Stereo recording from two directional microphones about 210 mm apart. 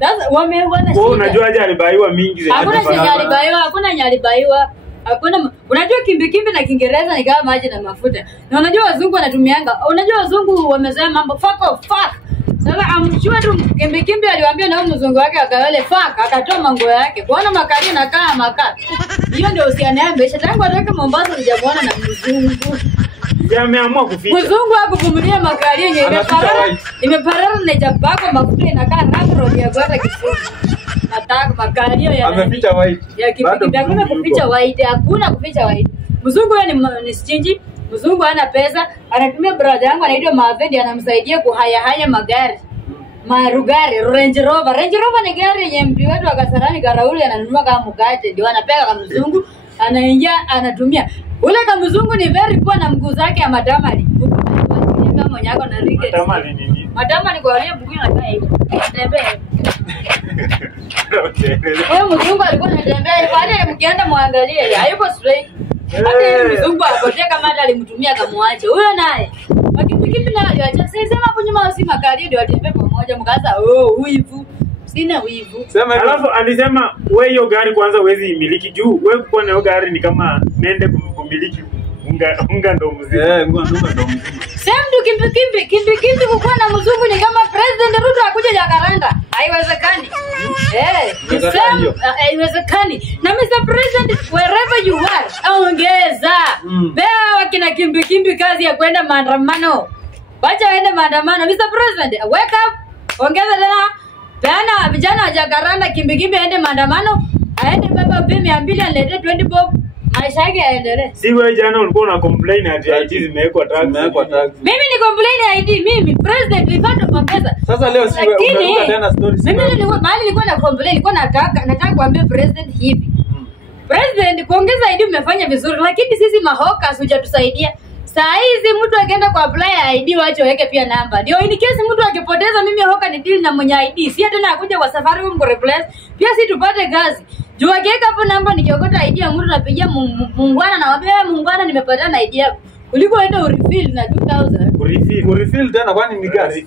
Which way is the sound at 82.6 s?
Centre (ahead or behind).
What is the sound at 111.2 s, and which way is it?
Speech, 15° right (ahead or behind).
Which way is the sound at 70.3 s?
Centre (ahead or behind).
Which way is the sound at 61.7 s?
5° right (ahead or behind).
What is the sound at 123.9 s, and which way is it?
Speech, centre (ahead or behind).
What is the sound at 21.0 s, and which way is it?
Speech, centre (ahead or behind).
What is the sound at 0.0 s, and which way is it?
A woman's voice, centre (ahead or behind).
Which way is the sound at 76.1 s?
15° right (ahead or behind).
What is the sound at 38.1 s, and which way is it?
Speech, centre (ahead or behind).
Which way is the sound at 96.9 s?
5° right (ahead or behind).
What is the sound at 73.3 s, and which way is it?
A man's voice, 5° right (ahead or behind).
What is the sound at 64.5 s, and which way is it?
A woman's voice, centre (ahead or behind).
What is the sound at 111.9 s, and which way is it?
Speech, centre (ahead or behind).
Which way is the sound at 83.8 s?
Centre (ahead or behind).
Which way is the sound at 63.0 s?
5° right (ahead or behind).